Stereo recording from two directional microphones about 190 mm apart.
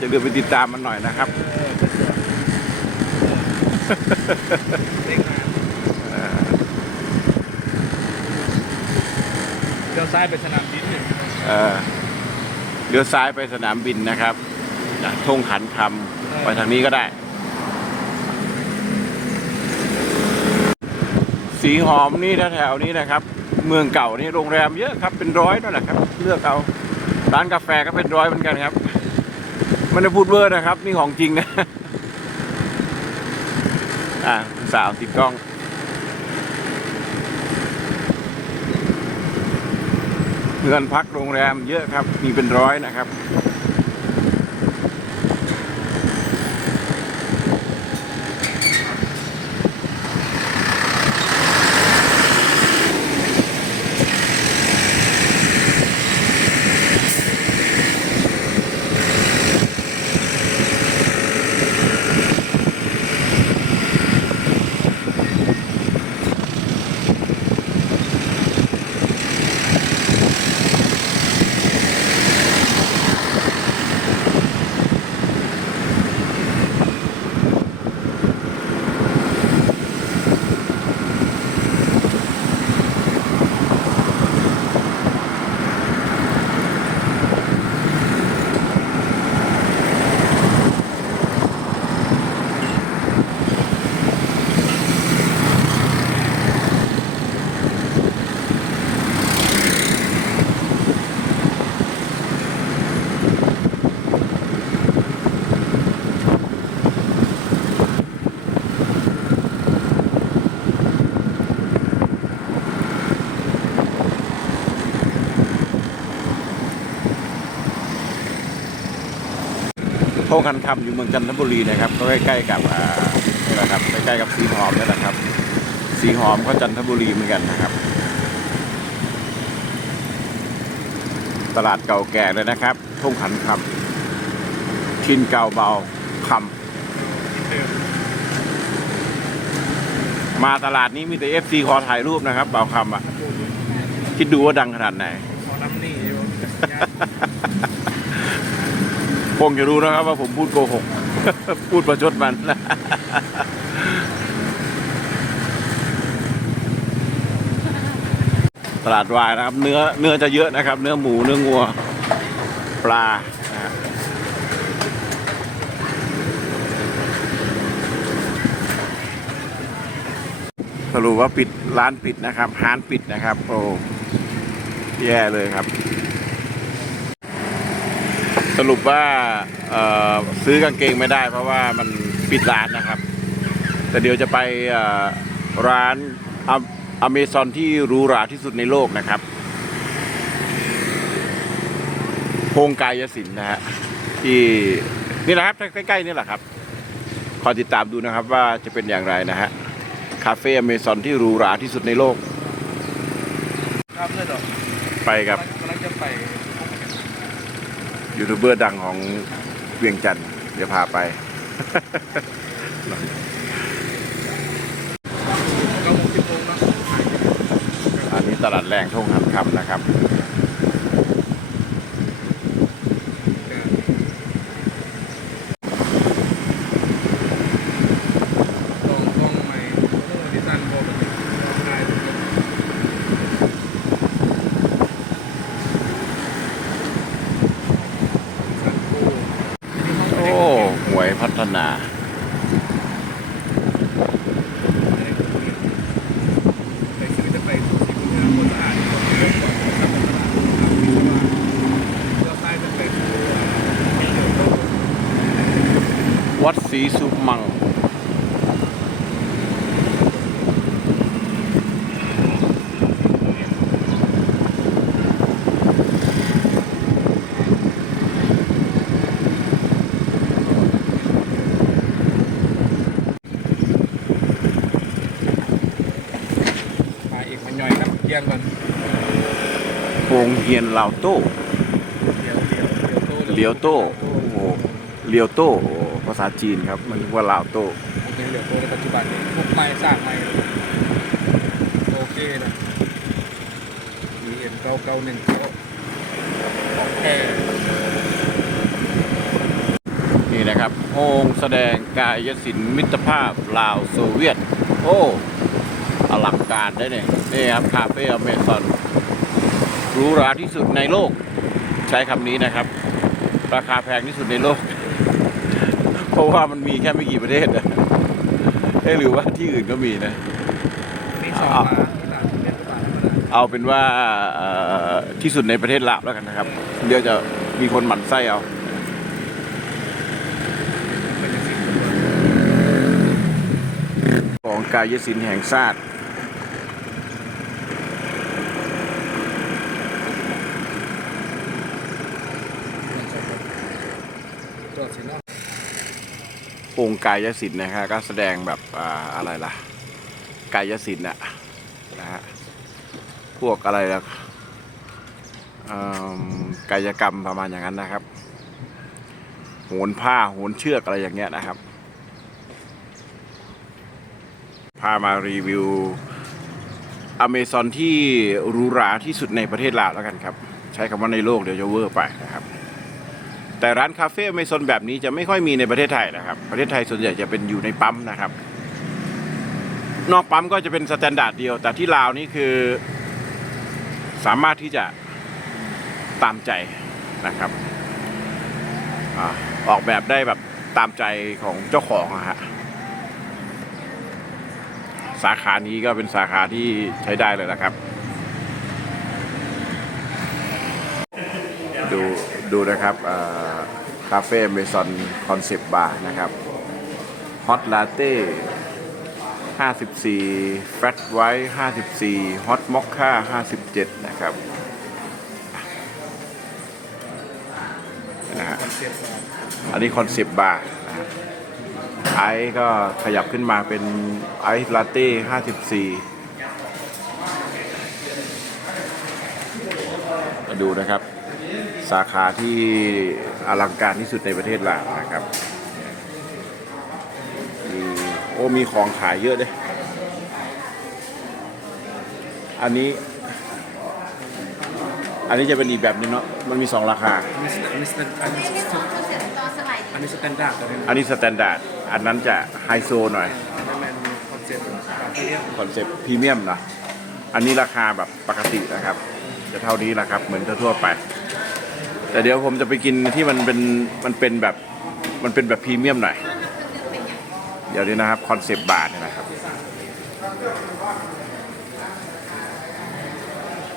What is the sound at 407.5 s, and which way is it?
Speech, 15° right (ahead or behind).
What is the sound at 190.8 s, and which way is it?
Vehicle, 60° left (ahead or behind).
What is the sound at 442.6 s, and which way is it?
Speech, 15° right (ahead or behind).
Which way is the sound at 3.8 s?
5° left (ahead or behind).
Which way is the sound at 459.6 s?
5° right (ahead or behind).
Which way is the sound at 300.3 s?
5° left (ahead or behind).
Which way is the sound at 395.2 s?
5° right (ahead or behind).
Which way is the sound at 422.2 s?
10° right (ahead or behind).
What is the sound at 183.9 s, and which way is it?
Speech, 5° right (ahead or behind).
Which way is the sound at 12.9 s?
Centre (ahead or behind).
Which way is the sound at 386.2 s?
Centre (ahead or behind).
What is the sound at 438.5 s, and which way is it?
Speech, 15° right (ahead or behind).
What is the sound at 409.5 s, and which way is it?
Speech, 10° right (ahead or behind).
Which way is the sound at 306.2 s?
5° left (ahead or behind).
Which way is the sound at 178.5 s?
5° right (ahead or behind).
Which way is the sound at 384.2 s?
Centre (ahead or behind).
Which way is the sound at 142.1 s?
10° left (ahead or behind).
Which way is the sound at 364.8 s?
5° right (ahead or behind).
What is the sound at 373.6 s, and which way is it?
Speech, 5° right (ahead or behind).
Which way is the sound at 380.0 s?
Centre (ahead or behind).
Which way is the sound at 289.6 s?
60° right (ahead or behind).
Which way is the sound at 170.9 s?
10° right (ahead or behind).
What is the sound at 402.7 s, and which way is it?
Speech, 10° right (ahead or behind).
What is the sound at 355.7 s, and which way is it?
Speech, centre (ahead or behind).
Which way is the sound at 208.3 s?
10° right (ahead or behind).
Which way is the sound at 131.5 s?
15° left (ahead or behind).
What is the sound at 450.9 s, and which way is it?
Speech, 10° right (ahead or behind).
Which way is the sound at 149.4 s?
Centre (ahead or behind).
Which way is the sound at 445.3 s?
20° right (ahead or behind).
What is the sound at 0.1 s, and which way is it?
Speech, 10° left (ahead or behind).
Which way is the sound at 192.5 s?
Centre (ahead or behind).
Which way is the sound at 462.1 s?
10° right (ahead or behind).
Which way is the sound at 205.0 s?
5° right (ahead or behind).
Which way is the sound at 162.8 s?
10° left (ahead or behind).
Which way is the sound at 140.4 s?
5° left (ahead or behind).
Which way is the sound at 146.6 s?
Centre (ahead or behind).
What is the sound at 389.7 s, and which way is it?
Speech, centre (ahead or behind).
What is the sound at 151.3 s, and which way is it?
Speech, 5° left (ahead or behind).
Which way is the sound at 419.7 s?
5° right (ahead or behind).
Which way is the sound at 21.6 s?
10° left (ahead or behind).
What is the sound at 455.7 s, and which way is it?
Speech, 20° right (ahead or behind).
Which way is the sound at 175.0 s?
10° right (ahead or behind).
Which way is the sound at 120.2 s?
15° left (ahead or behind).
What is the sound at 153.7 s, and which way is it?
Vehicle, centre (ahead or behind).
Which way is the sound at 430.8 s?
25° right (ahead or behind).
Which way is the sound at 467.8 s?
15° right (ahead or behind).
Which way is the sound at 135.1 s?
15° left (ahead or behind).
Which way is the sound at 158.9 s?
Centre (ahead or behind).